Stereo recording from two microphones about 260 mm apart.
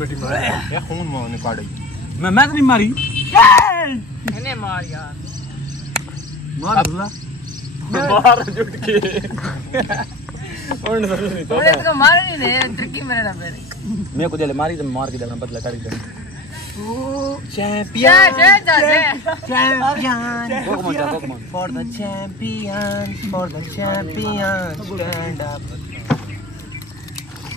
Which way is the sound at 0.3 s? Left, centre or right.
Centre.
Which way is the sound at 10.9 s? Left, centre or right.
Centre.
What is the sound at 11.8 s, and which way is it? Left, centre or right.
Speech, centre.